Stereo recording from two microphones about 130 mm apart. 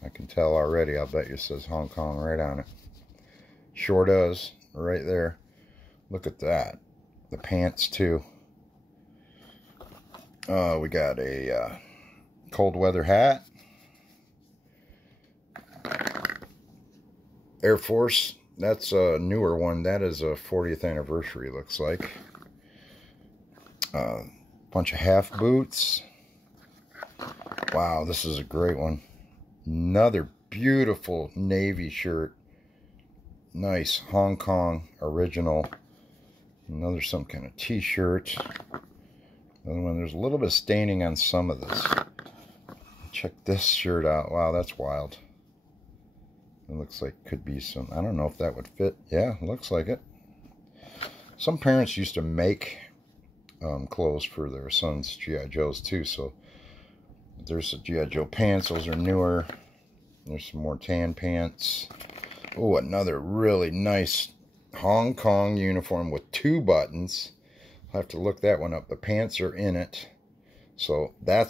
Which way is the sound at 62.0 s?
50° left (ahead or behind).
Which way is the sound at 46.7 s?
5° left (ahead or behind).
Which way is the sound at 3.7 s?
5° left (ahead or behind).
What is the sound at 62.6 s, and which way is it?
Speech, centre (ahead or behind).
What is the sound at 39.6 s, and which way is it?
Speech, 5° left (ahead or behind).